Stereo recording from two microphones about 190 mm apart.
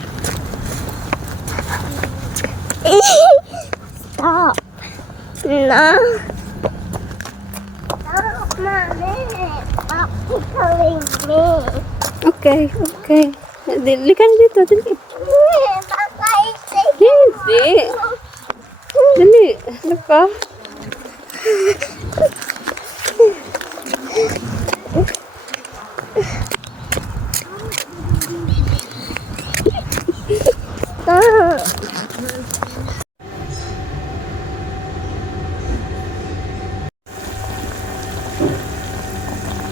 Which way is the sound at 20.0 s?
5° left (ahead or behind).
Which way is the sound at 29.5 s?
55° right (ahead or behind).